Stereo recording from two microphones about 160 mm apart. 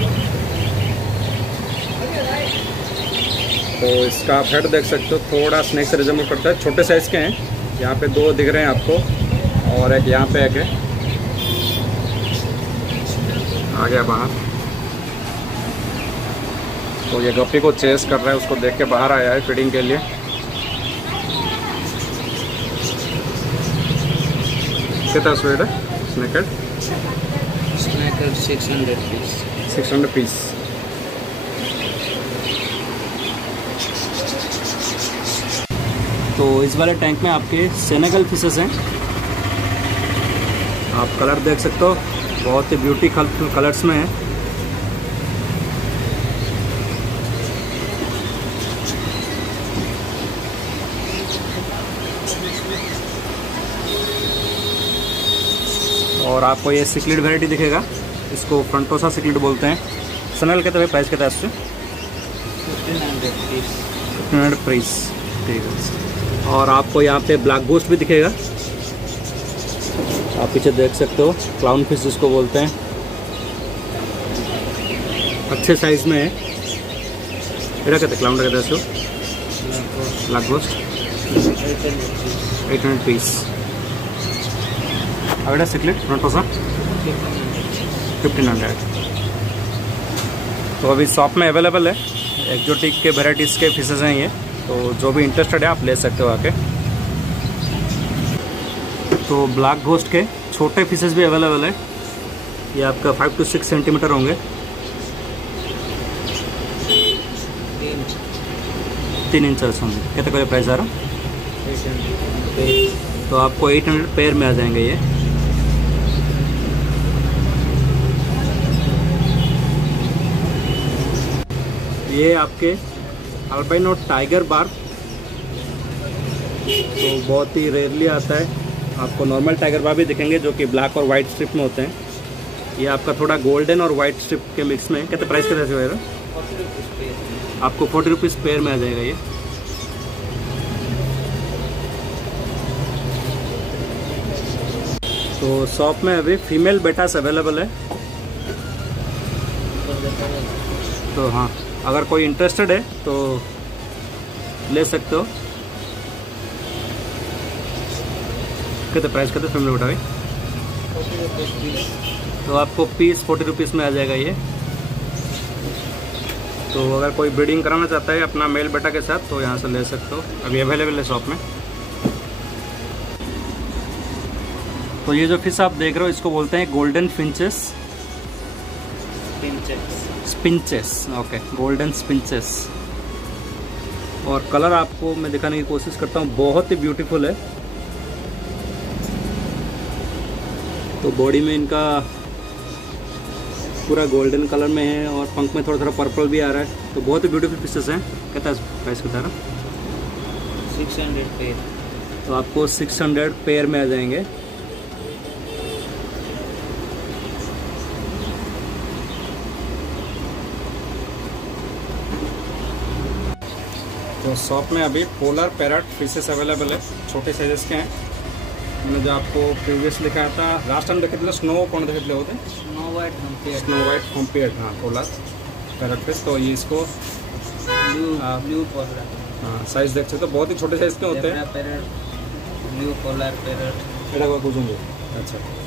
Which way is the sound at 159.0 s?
10° right (ahead or behind).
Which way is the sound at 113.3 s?
10° right (ahead or behind).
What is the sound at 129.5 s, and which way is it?
Speech, 20° right (ahead or behind).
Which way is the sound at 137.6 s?
5° right (ahead or behind).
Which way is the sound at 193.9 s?
15° left (ahead or behind).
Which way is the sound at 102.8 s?
15° right (ahead or behind).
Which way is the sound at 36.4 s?
30° right (ahead or behind).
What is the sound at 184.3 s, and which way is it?
Speech, centre (ahead or behind).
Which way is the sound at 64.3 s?
15° right (ahead or behind).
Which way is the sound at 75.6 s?
10° right (ahead or behind).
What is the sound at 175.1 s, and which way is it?
Speech, 5° right (ahead or behind).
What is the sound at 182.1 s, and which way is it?
Speech, 10° right (ahead or behind).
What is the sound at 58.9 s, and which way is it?
Speech, 15° right (ahead or behind).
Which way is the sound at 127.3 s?
20° right (ahead or behind).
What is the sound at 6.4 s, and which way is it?
Speech, centre (ahead or behind).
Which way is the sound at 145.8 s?
15° right (ahead or behind).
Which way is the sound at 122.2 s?
25° right (ahead or behind).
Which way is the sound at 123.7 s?
25° right (ahead or behind).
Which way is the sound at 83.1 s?
10° right (ahead or behind).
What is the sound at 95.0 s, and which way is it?
Speech, 10° right (ahead or behind).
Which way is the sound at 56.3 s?
15° right (ahead or behind).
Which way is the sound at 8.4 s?
Centre (ahead or behind).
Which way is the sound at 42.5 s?
15° right (ahead or behind).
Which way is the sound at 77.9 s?
5° right (ahead or behind).